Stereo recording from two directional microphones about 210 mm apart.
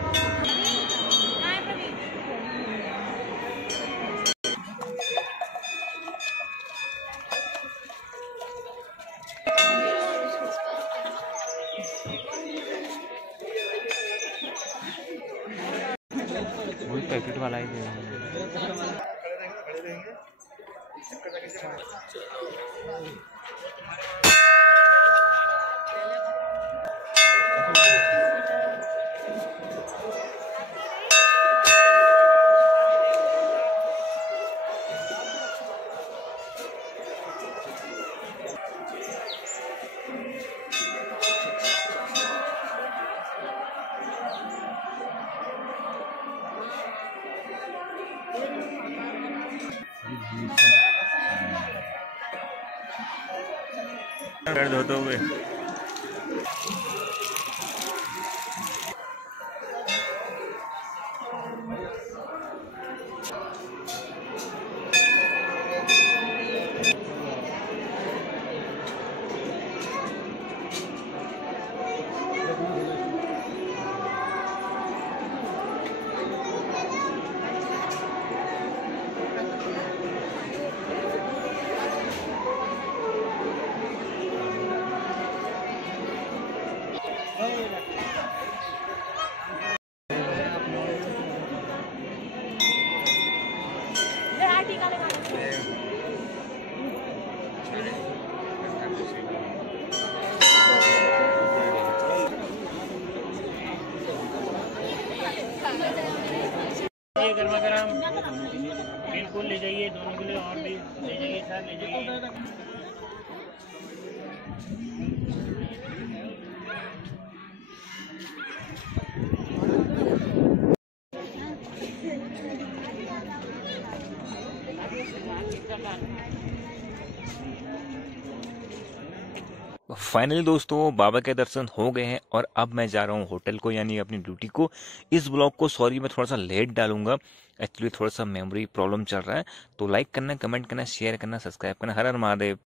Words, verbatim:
वही पैकेट वाला ही दे दर्द होते हुए गर्मा गर्म बिल्कुल ले जाइए, दोनों के लिए और भी ले जाइए सर, ले जाइए। फाइनली दोस्तों बाबा के दर्शन हो गए हैं और अब मैं जा रहा हूँ होटल को, यानी अपनी ड्यूटी को। इस ब्लॉग को सॉरी मैं थोड़ा सा लेट डालूंगा, एक्चुअली थोड़ा सा मेमोरी प्रॉब्लम चल रहा है। तो लाइक करना, कमेंट करना, शेयर करना, सब्सक्राइब करना। हर हर महादेव।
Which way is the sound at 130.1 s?
Centre (ahead or behind).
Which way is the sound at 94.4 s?
40° left (ahead or behind).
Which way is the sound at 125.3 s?
30° right (ahead or behind).